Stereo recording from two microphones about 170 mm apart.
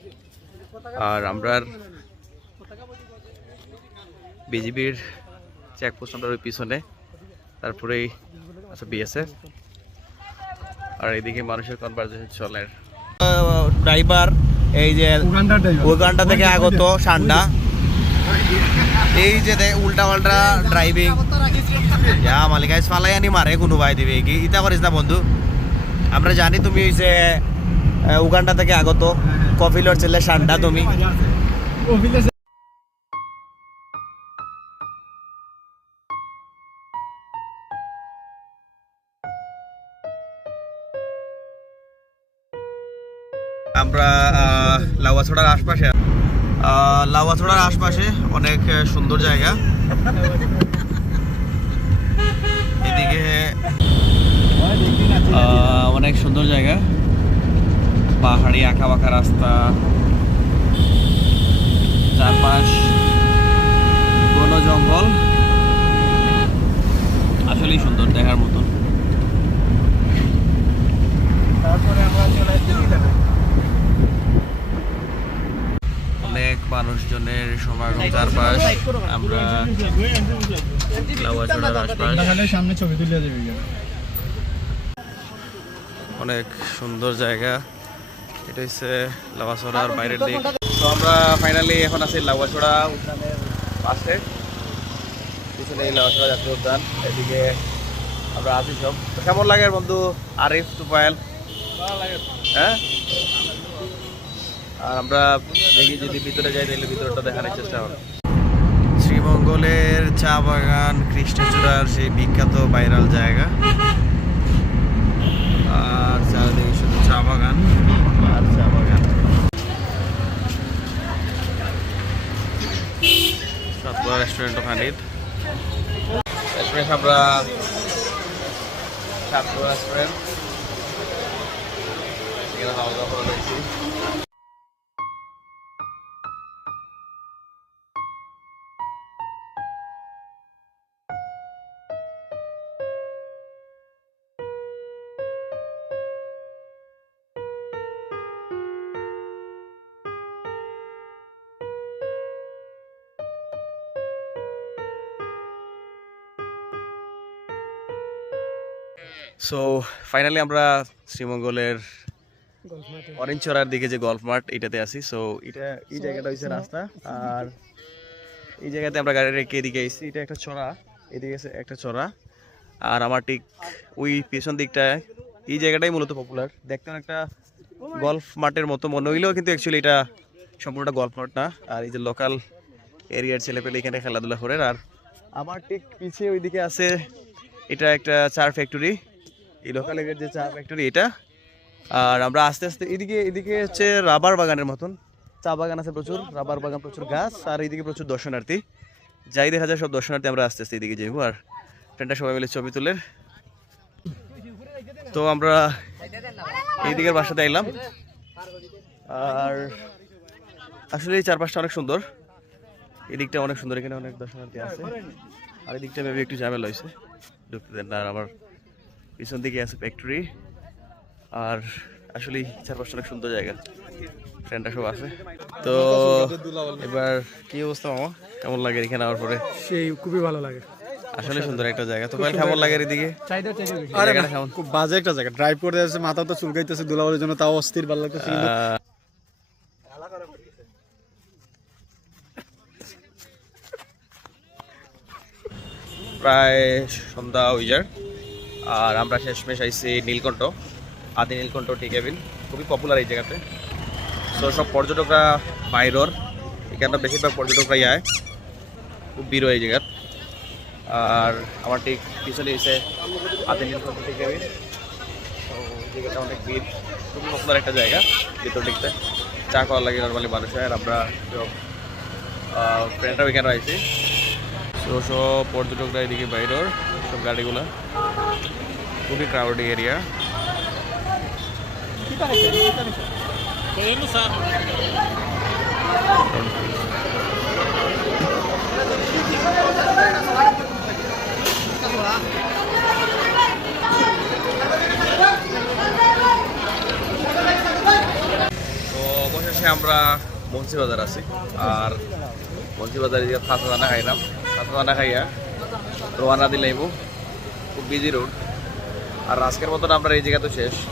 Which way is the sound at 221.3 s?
10° left (ahead or behind).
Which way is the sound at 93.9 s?
20° left (ahead or behind).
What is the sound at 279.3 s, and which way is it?
Speech, 10° right (ahead or behind).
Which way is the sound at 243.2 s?
25° right (ahead or behind).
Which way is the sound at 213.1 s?
10° left (ahead or behind).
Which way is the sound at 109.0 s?
Centre (ahead or behind).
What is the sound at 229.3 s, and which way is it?
A man's voice, 15° right (ahead or behind).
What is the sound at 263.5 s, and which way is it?
Speech, 10° left (ahead or behind).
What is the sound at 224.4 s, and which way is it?
Speech, 10° left (ahead or behind).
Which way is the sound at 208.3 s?
25° left (ahead or behind).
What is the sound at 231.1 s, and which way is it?
Speech, 10° left (ahead or behind).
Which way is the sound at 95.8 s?
15° left (ahead or behind).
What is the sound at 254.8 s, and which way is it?
Speech, 5° right (ahead or behind).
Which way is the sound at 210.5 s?
10° left (ahead or behind).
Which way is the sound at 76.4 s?
5° left (ahead or behind).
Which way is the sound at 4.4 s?
Centre (ahead or behind).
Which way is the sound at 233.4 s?
30° left (ahead or behind).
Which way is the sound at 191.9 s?
5° left (ahead or behind).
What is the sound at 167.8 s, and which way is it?
Sheep, 30° left (ahead or behind).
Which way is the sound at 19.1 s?
Centre (ahead or behind).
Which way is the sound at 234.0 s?
10° left (ahead or behind).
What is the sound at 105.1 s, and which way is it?
Speech, 10° left (ahead or behind).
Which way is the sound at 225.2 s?
10° right (ahead or behind).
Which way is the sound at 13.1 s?
5° left (ahead or behind).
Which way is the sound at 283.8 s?
45° right (ahead or behind).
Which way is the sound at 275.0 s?
15° left (ahead or behind).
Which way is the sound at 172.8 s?
10° left (ahead or behind).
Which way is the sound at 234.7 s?
10° right (ahead or behind).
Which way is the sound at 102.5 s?
20° left (ahead or behind).